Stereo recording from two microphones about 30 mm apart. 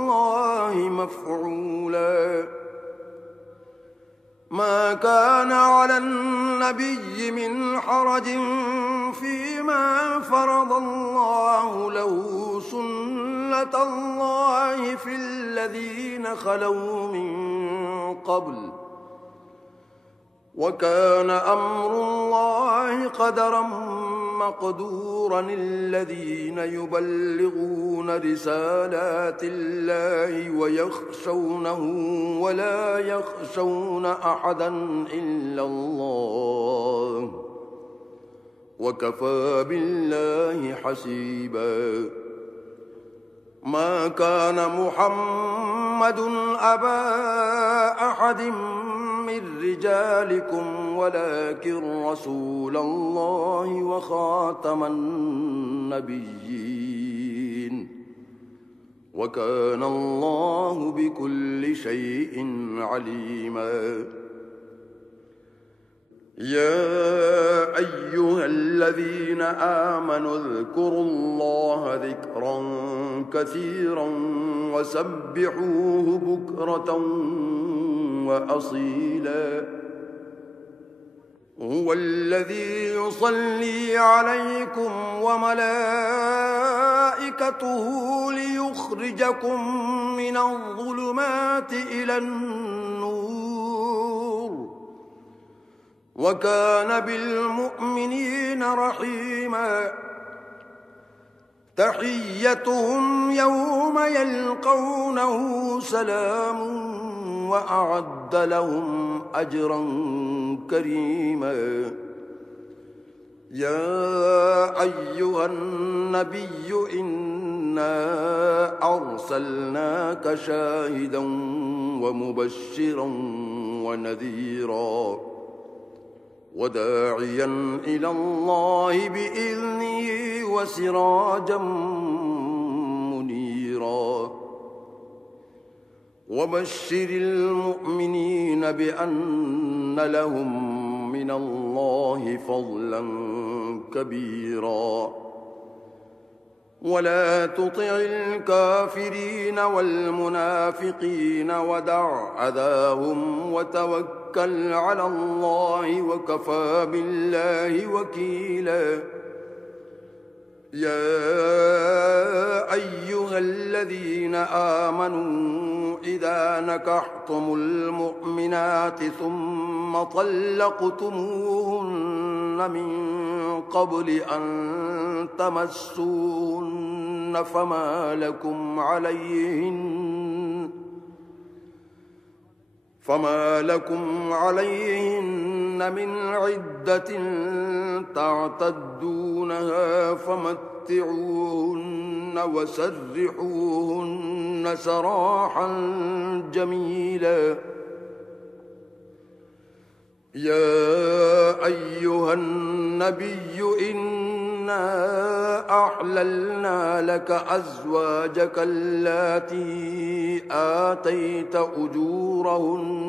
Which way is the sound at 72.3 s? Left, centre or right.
Centre.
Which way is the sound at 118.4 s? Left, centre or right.
Centre.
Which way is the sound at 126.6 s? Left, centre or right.
Centre.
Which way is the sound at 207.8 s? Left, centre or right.
Centre.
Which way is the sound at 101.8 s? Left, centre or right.
Centre.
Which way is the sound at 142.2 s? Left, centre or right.
Centre.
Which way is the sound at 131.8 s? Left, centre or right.
Centre.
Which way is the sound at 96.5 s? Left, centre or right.
Centre.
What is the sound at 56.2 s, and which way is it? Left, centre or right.
Mantra, centre.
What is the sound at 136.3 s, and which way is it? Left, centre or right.
Mantra, centre.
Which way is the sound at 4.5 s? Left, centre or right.
Centre.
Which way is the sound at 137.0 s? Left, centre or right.
Centre.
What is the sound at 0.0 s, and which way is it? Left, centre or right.
Music, centre.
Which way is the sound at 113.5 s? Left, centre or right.
Centre.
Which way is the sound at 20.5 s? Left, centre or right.
Centre.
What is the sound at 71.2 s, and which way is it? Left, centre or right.
Mantra, centre.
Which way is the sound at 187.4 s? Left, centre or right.
Centre.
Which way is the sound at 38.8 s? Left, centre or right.
Centre.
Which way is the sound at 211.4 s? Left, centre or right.
Centre.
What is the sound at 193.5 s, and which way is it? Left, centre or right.
Mantra, centre.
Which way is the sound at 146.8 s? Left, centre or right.
Centre.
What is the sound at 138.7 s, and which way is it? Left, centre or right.
Music, centre.